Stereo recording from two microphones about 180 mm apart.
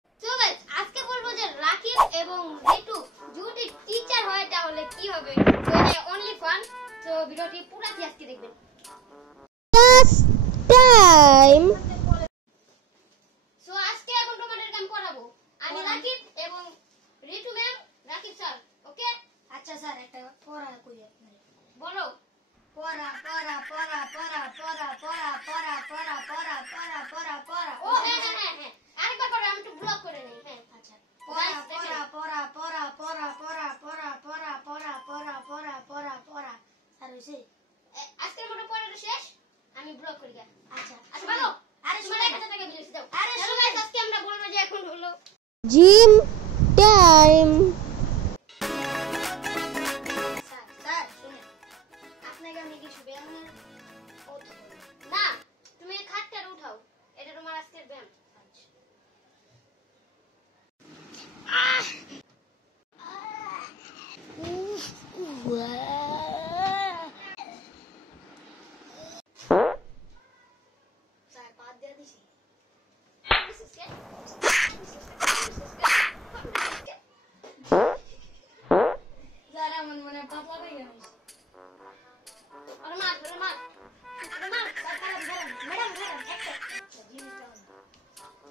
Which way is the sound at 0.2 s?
5° right (ahead or behind).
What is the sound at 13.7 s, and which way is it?
Child singing, 20° left (ahead or behind).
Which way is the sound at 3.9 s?
Centre (ahead or behind).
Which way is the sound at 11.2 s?
50° right (ahead or behind).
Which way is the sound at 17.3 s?
20° left (ahead or behind).